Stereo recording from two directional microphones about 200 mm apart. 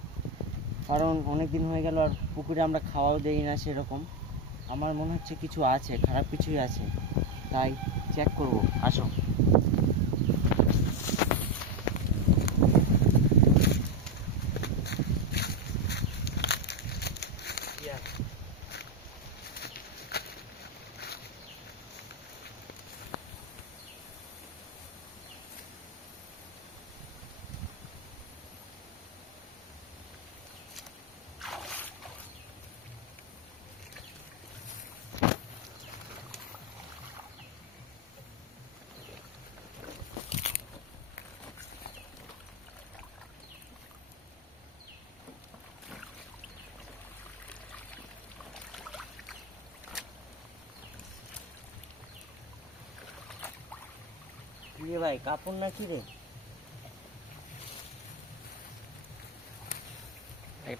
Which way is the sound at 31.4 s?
Centre (ahead or behind).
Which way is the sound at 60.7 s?
Centre (ahead or behind).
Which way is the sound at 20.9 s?
50° left (ahead or behind).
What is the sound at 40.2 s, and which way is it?
Biting, 35° left (ahead or behind).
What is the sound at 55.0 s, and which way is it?
Speech, 20° right (ahead or behind).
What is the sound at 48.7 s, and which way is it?
Boat, centre (ahead or behind).